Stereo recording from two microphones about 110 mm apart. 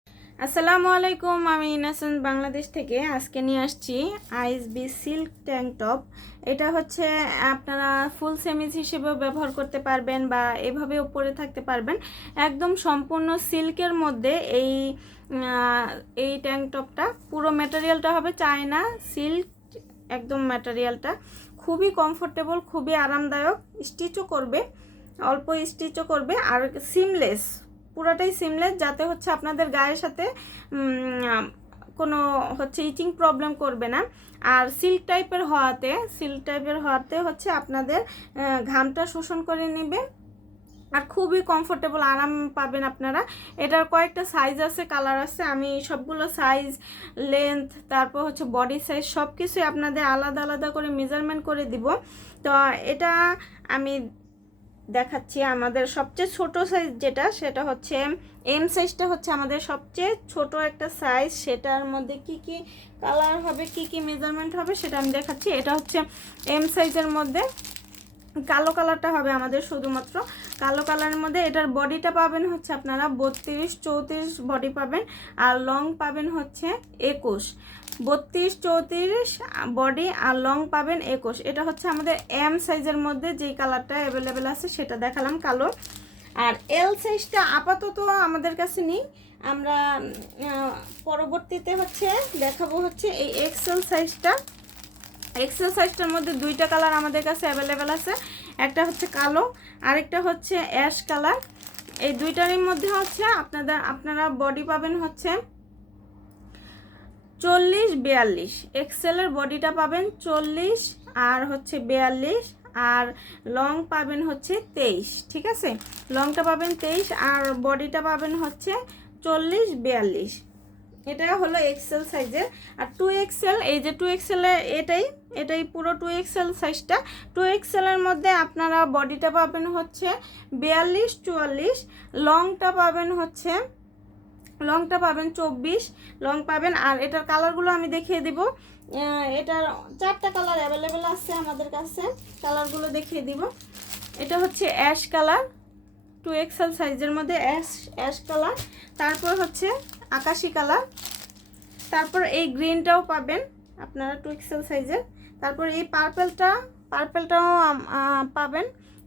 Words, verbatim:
আসসালামু আলাইকুম, আমি ইনাসেন্স বাংলাদেশ থেকে আজকে নিয়ে আসছি আইএসবি সিল্ক ট্যাঙ্ক টপ। এটা হচ্ছে আপনারা ফুল সেমিজ হিসেবেও ব্যবহার করতে পারবেন বা এভাবেও পরে থাকতে পারবেন। একদম সম্পূর্ণ সিল্কের মধ্যে এই এই ট্যাঙ্ক টপটা, পুরো ম্যাটেরিয়ালটা হবে চায়না সিল্ক, একদম ম্যাটেরিয়ালটা খুবই কমফোর্টেবল, খুবই আরামদায়ক। স্টিচও করবে, অল্প স্টিচও করবে, আর সিমলেস, পুরোটাই সিমলেস, যাতে হচ্ছে আপনাদের গায়ের সাথে কোনো হচ্ছে ইচিং প্রবলেম করবে না। আর সিল্ক টাইপের হওয়াতে সিল্ক টাইপের হওয়াতে হচ্ছে আপনাদের ঘামটা শোষণ করে নেবে, আর খুবই কমফোর্টেবল, আরাম পাবেন আপনারা। এটার কয়েকটা সাইজ আছে, কালার আছে, আমি সবগুলো সাইজ, লেন্থ, তারপর হচ্ছে বডি সাইজ সব কিছুই আপনাদের আলাদা আলাদা করে মেজারমেন্ট করে দিব। তো এটা আমি দেখাচ্ছি। আমাদের সবচেয়ে ছোট সাইজ যেটা, সেটা হচ্ছে এম সাইজটা হচ্ছে আমাদের সবচেয়ে ছোট একটা সাইজ। সেটার মধ্যে কি কি কালার হবে, কি কি মেজারমেন্ট হবে সেটা আমি দেখাচ্ছি। এটা হচ্ছে এম সাইজের মধ্যে, কালো কালারটা হবে আমাদের, শুধুমাত্র কালো কালারের মধ্যে। এটার বডিটা পাবেন হচ্ছে আপনারা বত্রিশ চৌত্রিশ বডি পাবেন, আর লং পাবেন হচ্ছে একুশ। বত্রিশ চৌত্রিশ বডি আর লং পাবেন একুশ। এটা হচ্ছে আমাদের এম সাইজের মধ্যে যেই কালারটা অ্যাভেলেবেল আছে সেটা দেখালাম, কালো। আর এল সাইজটা আপাতত আমাদের কাছে নেই, আমরা পরবর্তীতে হচ্ছে দেখাবো হচ্ছে এই এক্সেল সাইজটা। এক্সেল সাইজটার মধ্যে দুইটা কালার আমাদের কাছে অ্যাভেলেবেল আছে, একটা হচ্ছে কালো, আরেকটা হচ্ছে অ্যাশ কালার। এই দুইটারই মধ্যে হচ্ছে আপনাদের আপনারা বডি পাবেন হচ্ছে চল্লিশ বিয়াল্লিশ। এক্সেলের বডিটা পাবেন চল্লিশ আর হচ্ছে বিয়াল্লিশ, আর লং পাবেন হচ্ছে তেইশ। ঠিক আছে, লংটা পাবেন তেইশ আর বডিটা পাবেন হচ্ছে চল্লিশ বিয়াল্লিশ। এটা হলো এক্সেল সাইজের। আর টু এক্সেল, এই যে টু এক্সেলের এটাই এটাই পুরো টু এক্সেল সাইজটা। টু এক্সেলের মধ্যে আপনারা বডিটা পাবেন হচ্ছে বিয়াল্লিশ চুয়াল্লিশ, লংটা পাবেন হচ্ছে লংটা পাবেন চব্বিশ, লং পাবেন। আর এটার কালারগুলো আমি দেখিয়ে দিব। এটার চারটা কালার অ্যাভেলেবেল আছে আমাদের কাছে, কালারগুলো দেখিয়ে দিব। এটা হচ্ছে অ্যাশ কালার, টু এক্সেল সাইজের মধ্যে অ্যাশ অ্যাশ কালার, তারপর হচ্ছে আকাশি কালার, তারপর এই গ্রিনটাও পাবেন আপনারা টু এক্সেল সাইজের, তারপর এই পার্পেলটা পার্পেলটাও পাবেন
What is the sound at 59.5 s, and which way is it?
Speech, 15° right (ahead or behind).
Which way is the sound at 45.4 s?
10° right (ahead or behind).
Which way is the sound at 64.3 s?
25° right (ahead or behind).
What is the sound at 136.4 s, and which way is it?
A woman's voice, 5° right (ahead or behind).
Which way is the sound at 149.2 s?
20° right (ahead or behind).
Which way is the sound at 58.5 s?
25° right (ahead or behind).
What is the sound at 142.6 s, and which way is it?
A woman's voice, 30° right (ahead or behind).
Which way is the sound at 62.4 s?
65° right (ahead or behind).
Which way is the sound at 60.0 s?
15° left (ahead or behind).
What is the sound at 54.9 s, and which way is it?
A woman's voice, 20° left (ahead or behind).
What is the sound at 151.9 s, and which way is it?
A woman's voice, 10° right (ahead or behind).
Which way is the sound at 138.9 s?
45° right (ahead or behind).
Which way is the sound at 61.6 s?
30° right (ahead or behind).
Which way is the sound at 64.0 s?
45° right (ahead or behind).